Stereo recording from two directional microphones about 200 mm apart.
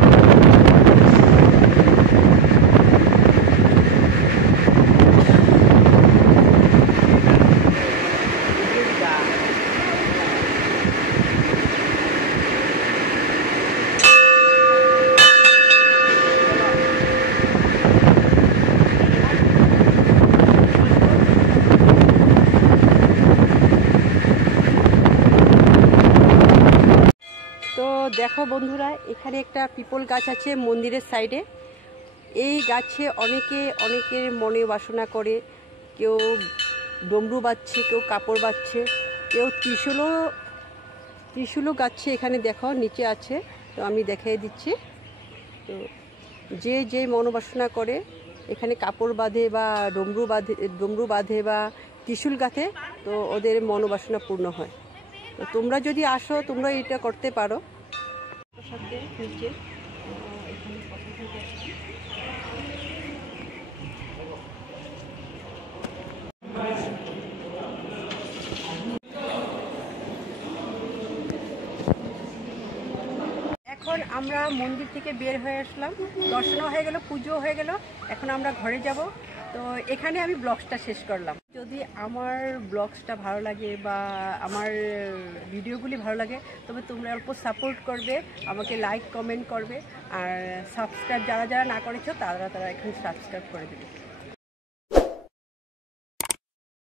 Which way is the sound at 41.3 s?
15° left (ahead or behind).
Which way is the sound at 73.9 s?
5° left (ahead or behind).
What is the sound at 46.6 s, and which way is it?
Speech, 15° left (ahead or behind).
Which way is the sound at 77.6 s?
5° left (ahead or behind).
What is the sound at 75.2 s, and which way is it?
Speech, 5° left (ahead or behind).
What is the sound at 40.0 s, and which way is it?
Speech, 15° left (ahead or behind).